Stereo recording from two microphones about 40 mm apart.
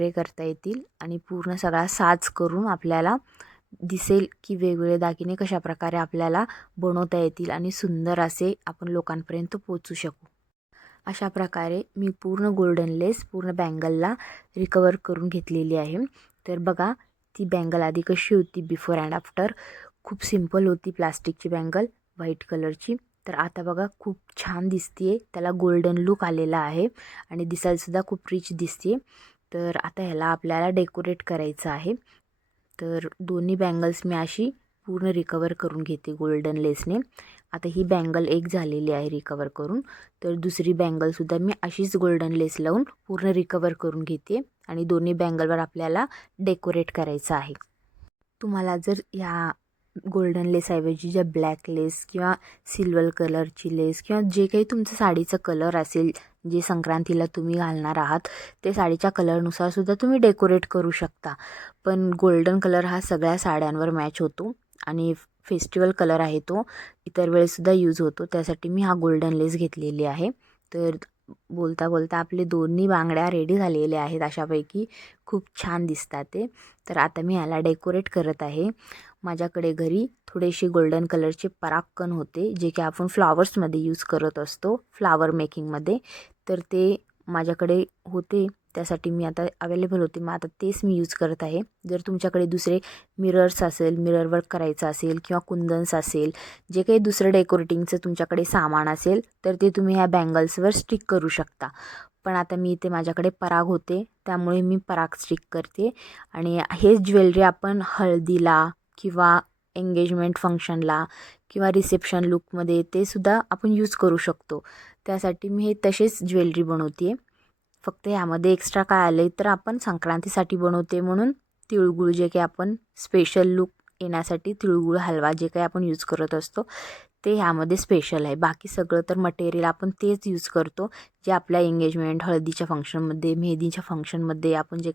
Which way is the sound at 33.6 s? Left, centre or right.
Right.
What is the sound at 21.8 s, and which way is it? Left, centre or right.
A woman's voice, right.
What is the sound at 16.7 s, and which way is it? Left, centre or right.
A woman's voice, right.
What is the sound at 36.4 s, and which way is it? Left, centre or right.
Speech, right.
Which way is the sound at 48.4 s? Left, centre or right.
Right.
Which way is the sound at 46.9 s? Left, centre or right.
Right.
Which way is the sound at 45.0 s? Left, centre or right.
Centre.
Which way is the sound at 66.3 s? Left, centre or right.
Centre.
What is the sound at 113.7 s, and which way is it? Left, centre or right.
Speech, centre.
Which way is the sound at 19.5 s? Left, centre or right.
Right.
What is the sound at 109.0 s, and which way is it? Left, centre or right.
A woman's voice, centre.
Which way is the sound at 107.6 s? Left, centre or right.
Centre.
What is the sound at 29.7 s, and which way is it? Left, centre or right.
Speech, right.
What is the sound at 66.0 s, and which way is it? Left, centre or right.
Speech, centre.